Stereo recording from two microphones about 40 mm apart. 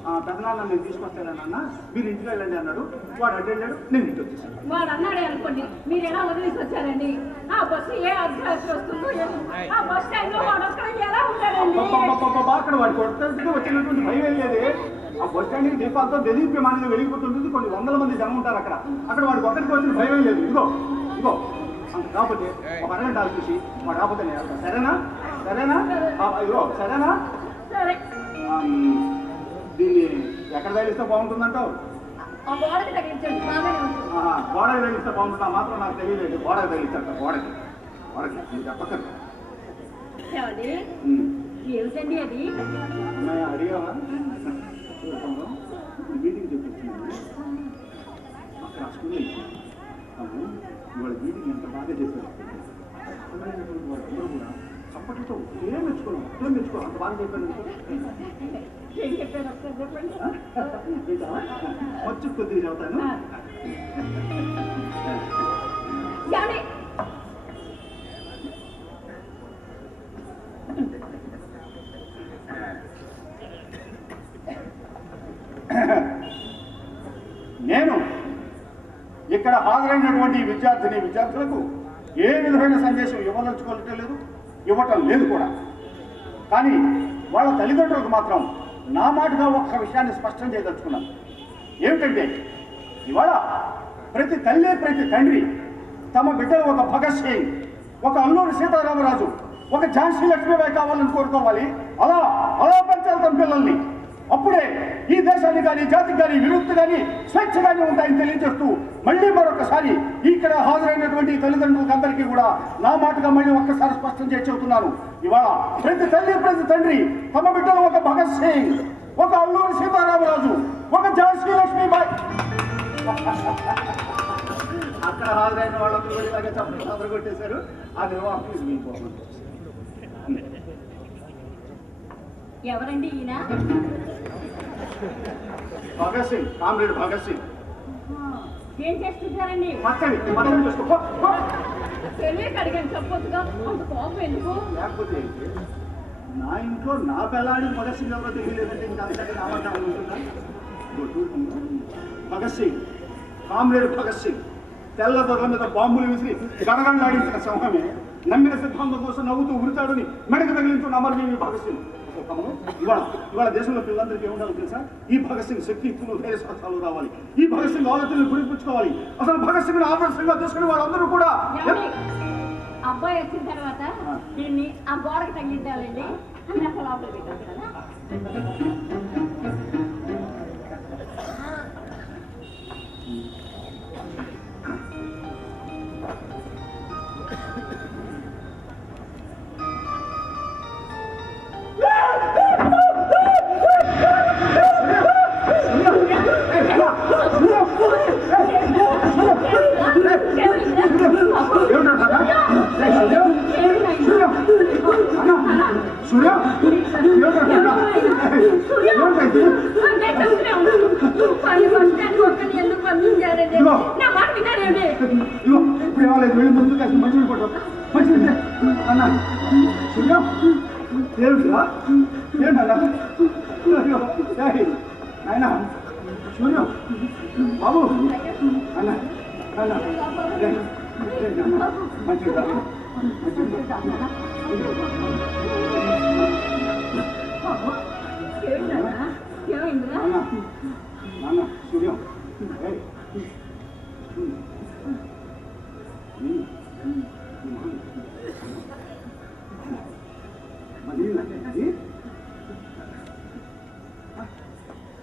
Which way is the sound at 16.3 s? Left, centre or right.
Left.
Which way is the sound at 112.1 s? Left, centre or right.
Centre.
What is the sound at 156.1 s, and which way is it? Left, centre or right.
A man's voice, left.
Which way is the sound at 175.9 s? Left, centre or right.
Left.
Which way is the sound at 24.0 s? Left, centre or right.
Centre.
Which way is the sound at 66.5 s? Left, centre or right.
Centre.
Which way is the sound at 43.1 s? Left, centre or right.
Centre.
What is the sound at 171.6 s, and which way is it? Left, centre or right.
Speech, left.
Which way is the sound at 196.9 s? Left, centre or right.
Left.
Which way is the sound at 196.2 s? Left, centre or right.
Left.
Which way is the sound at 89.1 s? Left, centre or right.
Left.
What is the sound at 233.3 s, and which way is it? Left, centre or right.
Music, left.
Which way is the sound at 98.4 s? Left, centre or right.
Left.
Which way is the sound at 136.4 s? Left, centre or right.
Centre.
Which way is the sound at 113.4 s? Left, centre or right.
Left.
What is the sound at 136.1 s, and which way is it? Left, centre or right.
A man's voice, left.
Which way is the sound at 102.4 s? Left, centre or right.
Left.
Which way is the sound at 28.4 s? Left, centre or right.
Left.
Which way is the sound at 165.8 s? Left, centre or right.
Centre.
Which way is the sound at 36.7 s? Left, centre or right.
Left.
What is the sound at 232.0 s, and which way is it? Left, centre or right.
Speech, left.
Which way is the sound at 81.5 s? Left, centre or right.
Left.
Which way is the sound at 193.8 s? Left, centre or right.
Left.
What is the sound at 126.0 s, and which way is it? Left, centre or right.
A man's voice, left.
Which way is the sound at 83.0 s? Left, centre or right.
Centre.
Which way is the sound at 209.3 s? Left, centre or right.
Left.